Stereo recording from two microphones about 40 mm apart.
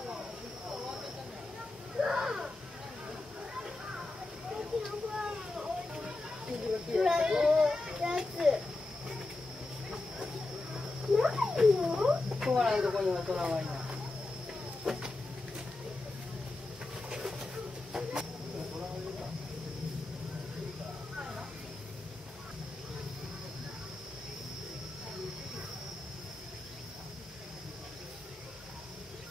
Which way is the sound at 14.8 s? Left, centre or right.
Centre.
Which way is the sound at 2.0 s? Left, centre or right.
Centre.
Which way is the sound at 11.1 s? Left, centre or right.
Centre.